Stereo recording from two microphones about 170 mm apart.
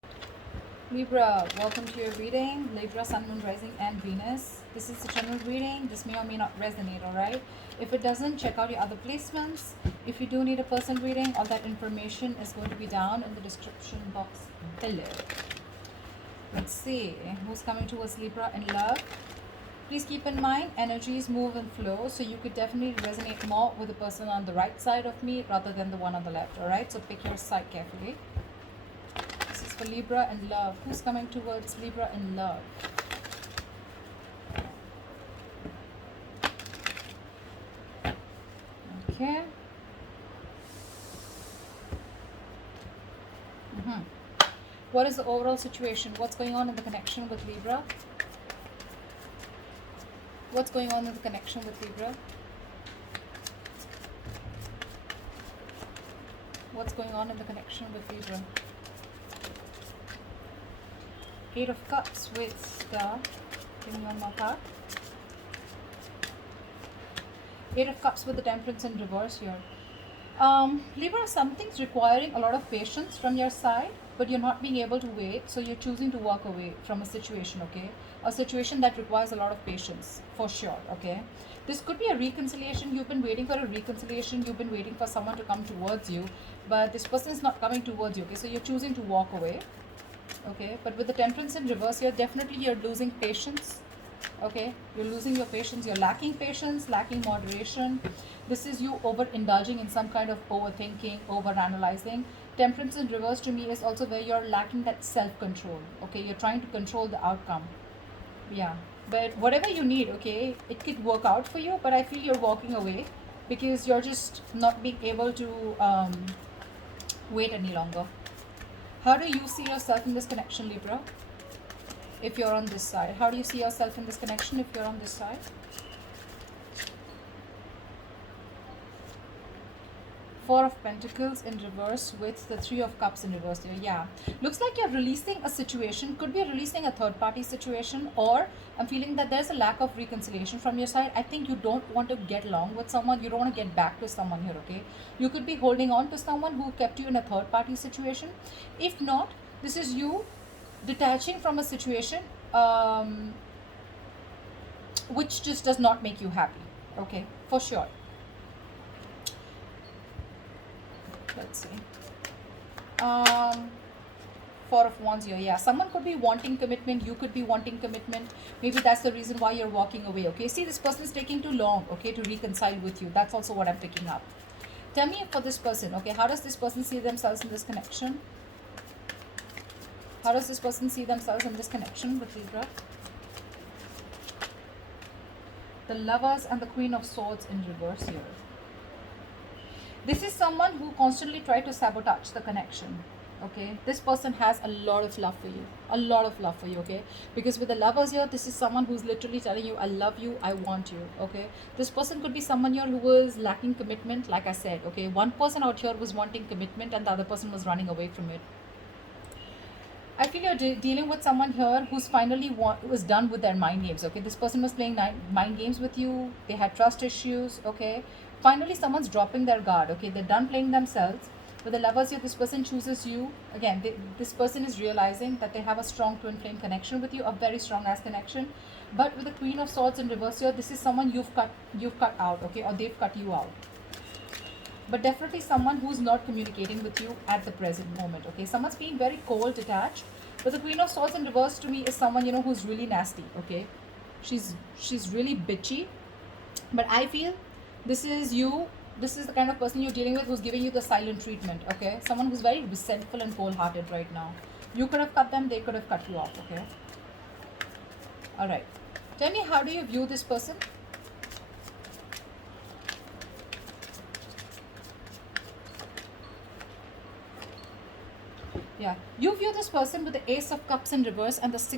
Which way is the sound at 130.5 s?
40° right (ahead or behind).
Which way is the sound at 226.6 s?
30° right (ahead or behind).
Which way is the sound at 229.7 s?
30° right (ahead or behind).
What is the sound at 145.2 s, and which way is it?
A woman's voice, 30° right (ahead or behind).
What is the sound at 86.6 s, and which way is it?
A woman's voice, 40° right (ahead or behind).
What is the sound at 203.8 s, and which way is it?
A woman's voice, 35° right (ahead or behind).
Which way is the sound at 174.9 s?
35° right (ahead or behind).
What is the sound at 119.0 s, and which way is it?
A woman's voice, 35° right (ahead or behind).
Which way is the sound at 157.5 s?
35° right (ahead or behind).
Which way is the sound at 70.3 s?
35° right (ahead or behind).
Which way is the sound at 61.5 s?
35° right (ahead or behind).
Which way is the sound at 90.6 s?
35° right (ahead or behind).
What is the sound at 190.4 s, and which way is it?
A woman's voice, 35° right (ahead or behind).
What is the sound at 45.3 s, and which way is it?
Speech, 35° right (ahead or behind).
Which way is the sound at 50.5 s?
45° right (ahead or behind).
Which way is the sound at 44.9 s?
40° right (ahead or behind).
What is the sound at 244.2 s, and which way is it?
A woman's voice, 35° right (ahead or behind).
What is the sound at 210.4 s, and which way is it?
A woman's voice, 40° right (ahead or behind).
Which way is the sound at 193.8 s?
30° right (ahead or behind).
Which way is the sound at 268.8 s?
35° right (ahead or behind).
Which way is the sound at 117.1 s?
35° right (ahead or behind).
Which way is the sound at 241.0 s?
30° right (ahead or behind).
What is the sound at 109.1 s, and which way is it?
A woman's voice, 35° right (ahead or behind).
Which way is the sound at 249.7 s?
35° right (ahead or behind).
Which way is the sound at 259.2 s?
35° right (ahead or behind).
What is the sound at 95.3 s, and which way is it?
A woman's voice, 35° right (ahead or behind).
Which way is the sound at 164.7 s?
40° right (ahead or behind).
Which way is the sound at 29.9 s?
40° right (ahead or behind).